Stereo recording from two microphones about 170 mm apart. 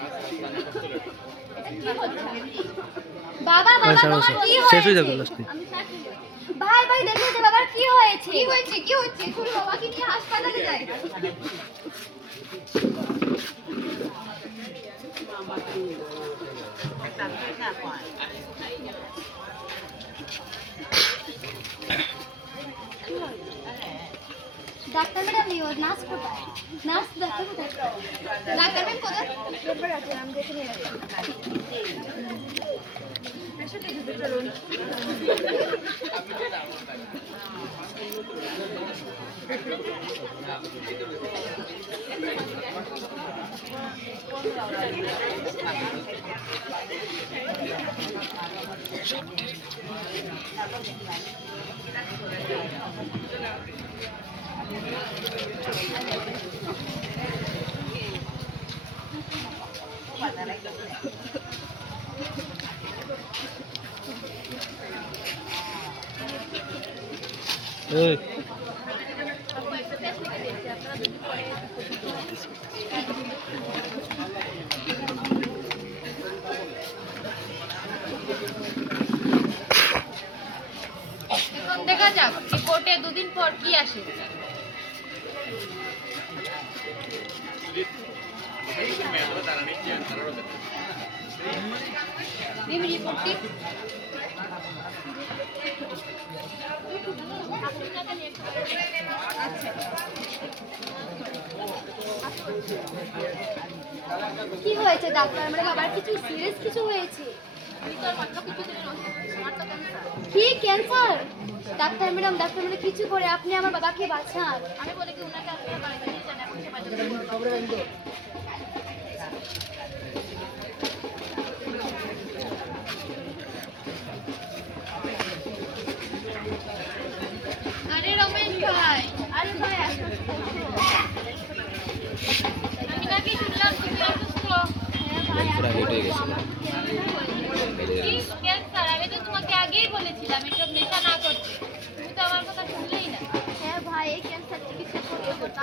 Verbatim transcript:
বাবা বাবা তোমার কি হয়েছে? শেষ হয়ে যাবে লাস্টে। ভাই ভাই দেখো তো বাবার কি হয়েছে? কি হয়েছে? কি হচ্ছে? চল বাবাকে নিয়ে হাসপাতালে যাই। ডাক্তার ম্যাডাম নিও নার্স কোথায়? নার্স ডাক্তার কোথায়? ডাক্তার ম্যাম কোথায়? ডাক্তার আছে আমি দেখে নিয়ে আসি। পেশেন্ট এসে চলুন। Hey. এখন দেখা যাক রিপোর্টে দুদিন পর কি আসে। নিম রিপোর্টটি কি হয়েছে ডাক্তার? মানে বাবার কিছু সিরিয়াস কিছু হয়েছে? কি cancer? Doctor madam doctor madam কিছু করে আপনি আমার বাবাকে বাঁচান। আমি বলে কি উনাকে আপনারা বাড়িতে নিয়ে যান, এখন সে বাঁচাতে পারবে। আরে রমেশ ভাই, আরে ভাই আসো। আমি নাকি শুনলাম তুমি অসুস্থ। হ্যাঁ ভাই পুরো হিট হয়ে গেছে। কি ক্যান্সার? আমি তো তোমাকে আগেই বলেছিলাম এসব নেশা না করতে, তুমি তো আমার কথা শুনলেই না। হ্যাঁ ভাই এই ক্যান্সার চিকিৎসা করতে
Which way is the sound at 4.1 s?
5° left (ahead or behind).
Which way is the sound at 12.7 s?
15° left (ahead or behind).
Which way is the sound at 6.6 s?
15° left (ahead or behind).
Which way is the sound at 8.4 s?
25° left (ahead or behind).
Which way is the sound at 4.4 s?
20° left (ahead or behind).